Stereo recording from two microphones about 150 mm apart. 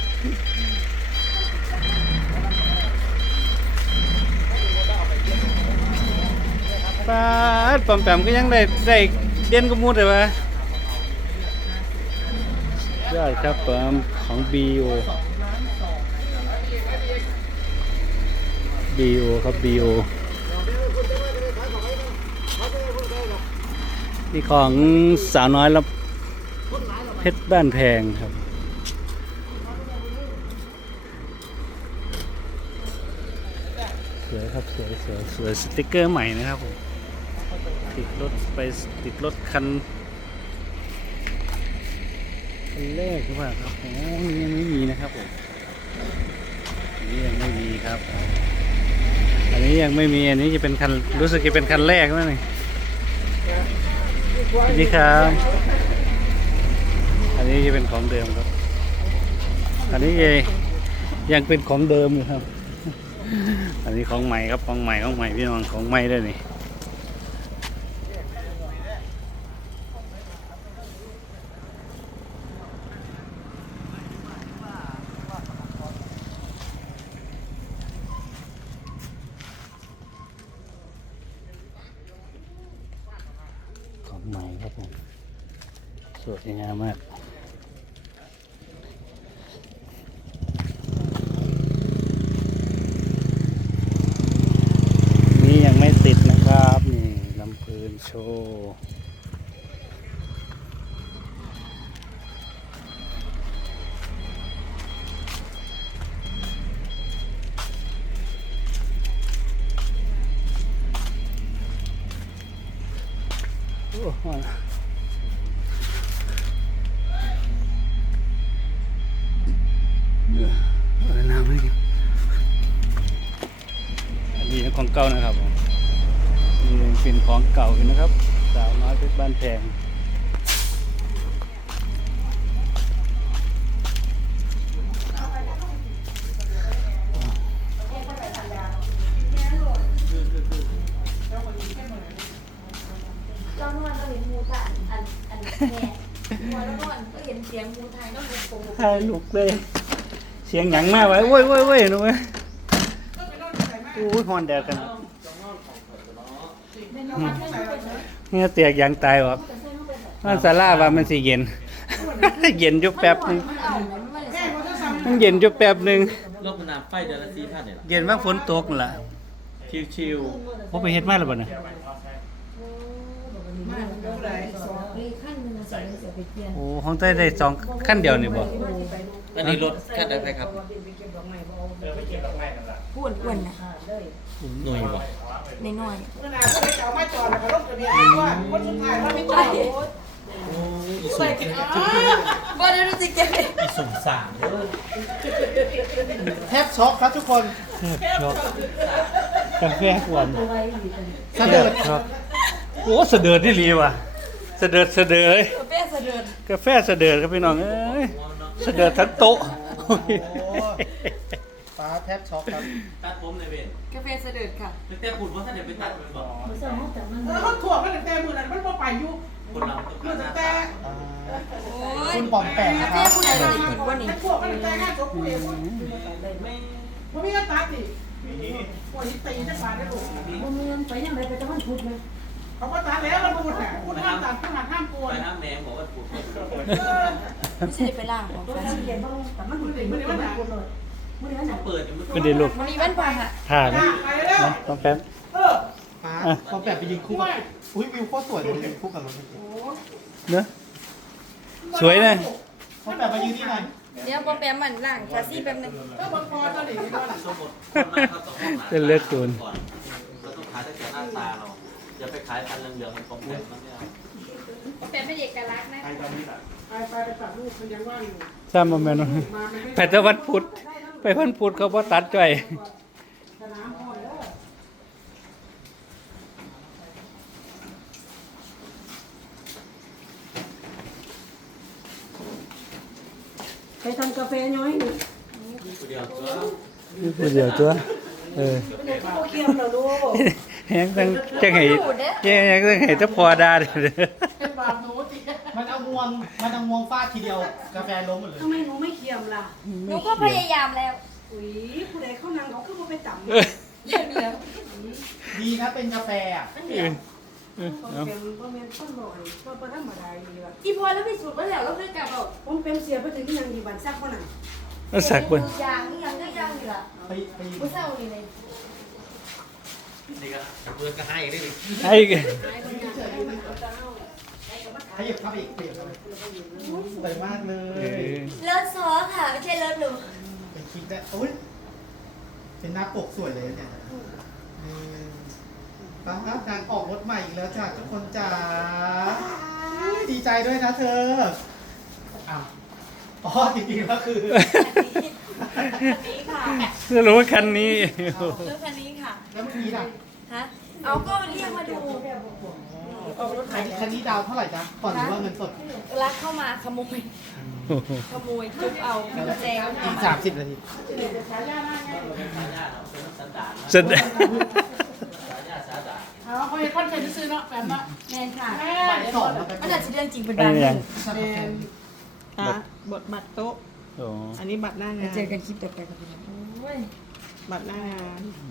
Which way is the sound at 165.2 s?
10° left (ahead or behind).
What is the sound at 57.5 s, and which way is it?
Speech, centre (ahead or behind).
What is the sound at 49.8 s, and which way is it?
Speech, 5° right (ahead or behind).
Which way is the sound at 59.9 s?
10° right (ahead or behind).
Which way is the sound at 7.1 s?
Centre (ahead or behind).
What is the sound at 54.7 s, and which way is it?
Speech, 10° right (ahead or behind).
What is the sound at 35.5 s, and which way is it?
Speech, 10° left (ahead or behind).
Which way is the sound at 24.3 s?
15° right (ahead or behind).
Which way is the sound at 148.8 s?
15° right (ahead or behind).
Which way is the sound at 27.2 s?
10° right (ahead or behind).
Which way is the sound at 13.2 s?
5° right (ahead or behind).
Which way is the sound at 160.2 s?
10° left (ahead or behind).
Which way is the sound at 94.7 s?
90° left.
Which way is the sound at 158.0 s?
15° right (ahead or behind).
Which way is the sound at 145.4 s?
5° left (ahead or behind).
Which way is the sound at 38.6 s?
5° right (ahead or behind).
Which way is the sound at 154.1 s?
20° right (ahead or behind).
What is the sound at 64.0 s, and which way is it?
Speech, 10° left (ahead or behind).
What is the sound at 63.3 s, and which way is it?
Speech, 25° left (ahead or behind).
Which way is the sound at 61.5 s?
25° left (ahead or behind).